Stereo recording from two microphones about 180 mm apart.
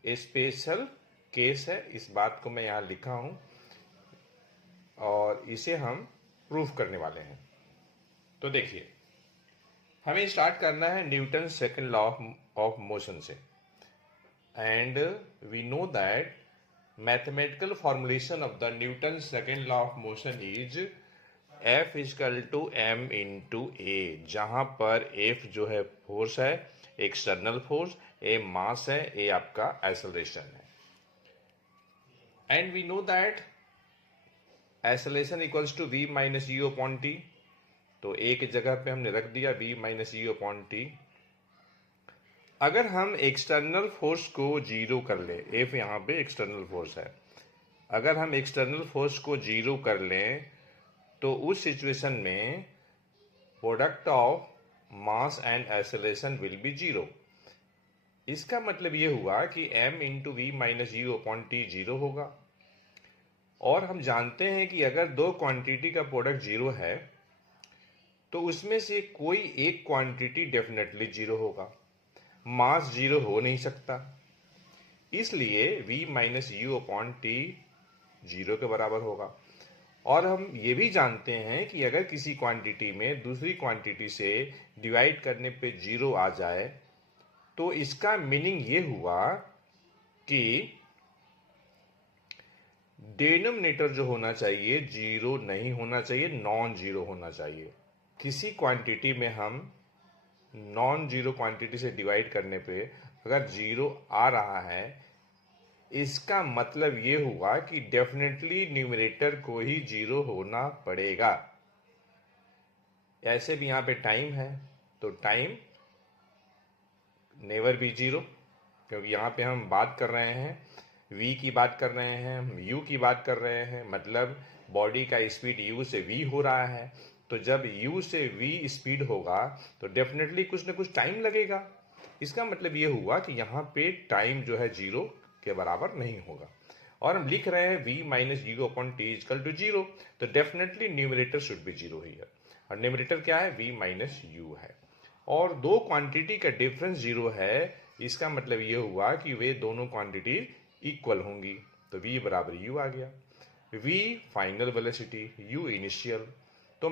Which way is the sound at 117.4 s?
20° left (ahead or behind).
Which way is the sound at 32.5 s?
25° left (ahead or behind).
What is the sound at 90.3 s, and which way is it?
Speech, 20° left (ahead or behind).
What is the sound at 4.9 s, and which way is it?
Speech, 15° left (ahead or behind).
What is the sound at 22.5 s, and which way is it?
Speech, 10° left (ahead or behind).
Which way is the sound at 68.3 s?
15° left (ahead or behind).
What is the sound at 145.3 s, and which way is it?
A man's voice, 25° left (ahead or behind).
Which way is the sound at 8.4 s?
30° left (ahead or behind).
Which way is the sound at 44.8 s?
10° left (ahead or behind).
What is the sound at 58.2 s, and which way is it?
Speech, 20° left (ahead or behind).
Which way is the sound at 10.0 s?
35° left (ahead or behind).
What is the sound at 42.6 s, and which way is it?
Speech, 20° left (ahead or behind).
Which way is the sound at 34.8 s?
20° left (ahead or behind).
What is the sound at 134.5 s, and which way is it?
A man's voice, 15° left (ahead or behind).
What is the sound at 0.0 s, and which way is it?
Speech, 20° left (ahead or behind).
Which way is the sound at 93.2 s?
20° left (ahead or behind).